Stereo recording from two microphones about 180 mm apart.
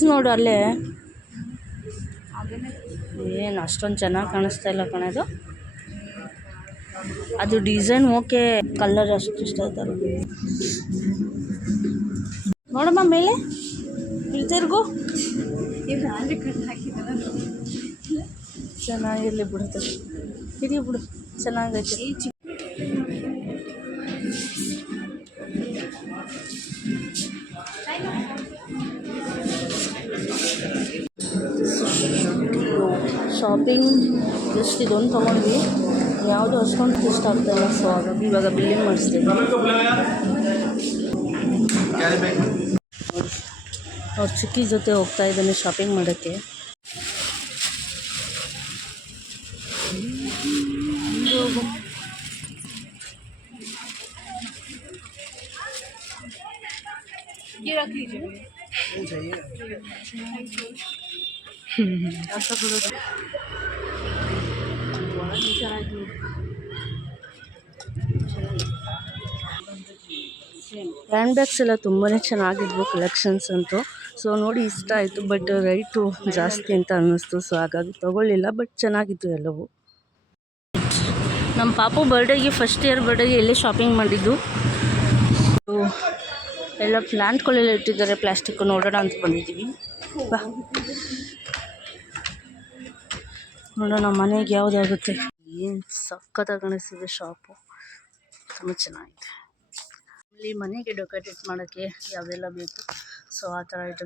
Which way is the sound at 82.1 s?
10° left (ahead or behind).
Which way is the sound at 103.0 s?
5° left (ahead or behind).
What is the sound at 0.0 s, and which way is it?
A woman's voice, 20° left (ahead or behind).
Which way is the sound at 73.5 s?
10° right (ahead or behind).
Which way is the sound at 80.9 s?
35° left (ahead or behind).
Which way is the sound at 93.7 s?
25° left (ahead or behind).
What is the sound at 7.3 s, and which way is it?
Speech, 10° left (ahead or behind).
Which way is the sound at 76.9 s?
Centre (ahead or behind).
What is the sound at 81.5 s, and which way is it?
Speech, 25° left (ahead or behind).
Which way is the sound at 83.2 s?
25° left (ahead or behind).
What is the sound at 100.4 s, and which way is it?
Speech, 10° left (ahead or behind).